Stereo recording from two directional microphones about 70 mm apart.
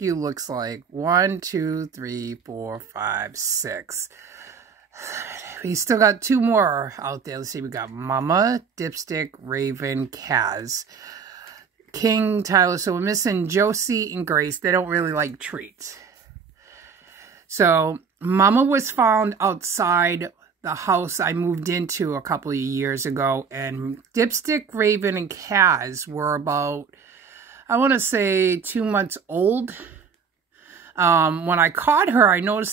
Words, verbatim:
rescue looks like. One, two, three, four, five, six. We still got two more out there. Let's see. We got Mama, Dipstick, Raven, Kaz, King, Tyler. So we're missing Josie and Grace. They don't really like treats. So Mama was found outside the house I moved into a couple of years ago. And Dipstick, Raven, and Kaz were about, I want to say, two months old. Um, when I caught her, I noticed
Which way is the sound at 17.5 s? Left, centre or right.
Right.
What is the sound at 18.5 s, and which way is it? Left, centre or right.
Speech, right.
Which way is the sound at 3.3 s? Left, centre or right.
Right.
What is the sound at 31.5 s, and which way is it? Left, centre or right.
Speech, right.